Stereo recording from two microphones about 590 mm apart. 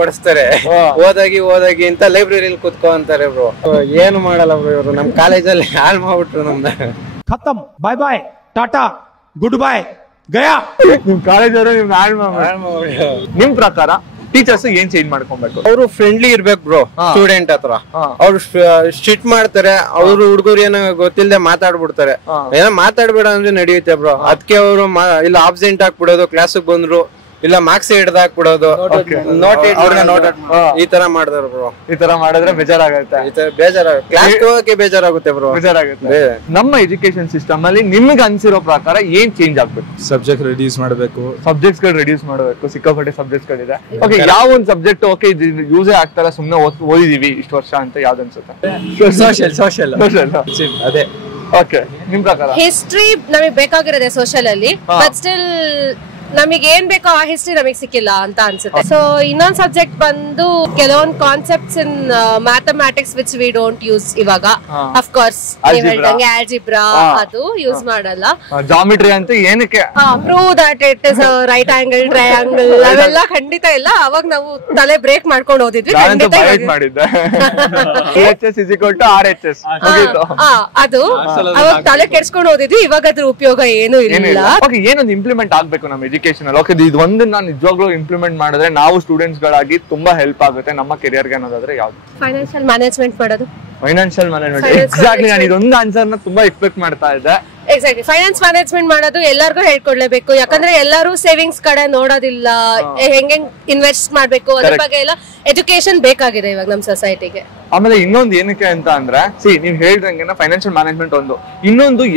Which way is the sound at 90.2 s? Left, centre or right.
Left.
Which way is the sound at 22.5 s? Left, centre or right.
Right.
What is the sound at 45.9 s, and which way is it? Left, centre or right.
A man's voice, left.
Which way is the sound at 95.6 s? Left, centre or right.
Left.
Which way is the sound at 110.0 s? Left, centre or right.
Left.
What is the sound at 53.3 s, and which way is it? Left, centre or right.
Speech, right.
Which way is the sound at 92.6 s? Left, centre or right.
Right.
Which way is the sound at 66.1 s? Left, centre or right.
Right.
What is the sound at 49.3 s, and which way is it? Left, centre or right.
Speech, right.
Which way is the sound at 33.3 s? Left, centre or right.
Right.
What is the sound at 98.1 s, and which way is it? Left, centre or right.
A woman's voice, right.